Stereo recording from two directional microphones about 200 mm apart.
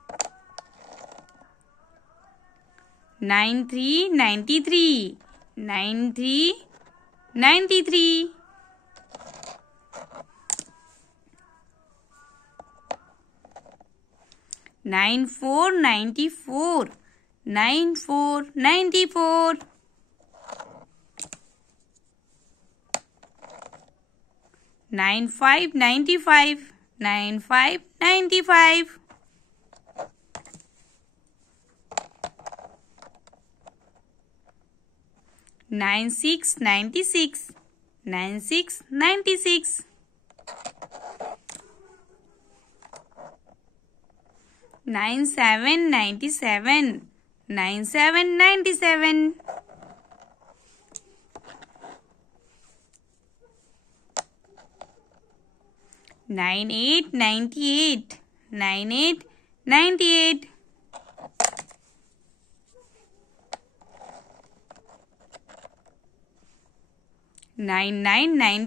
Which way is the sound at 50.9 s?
30° right (ahead or behind).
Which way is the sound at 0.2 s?
30° right (ahead or behind).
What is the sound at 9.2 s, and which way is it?
Coin, 30° right (ahead or behind).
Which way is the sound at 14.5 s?
5° left (ahead or behind).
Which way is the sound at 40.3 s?
35° right (ahead or behind).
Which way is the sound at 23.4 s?
25° right (ahead or behind).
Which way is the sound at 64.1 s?
35° right (ahead or behind).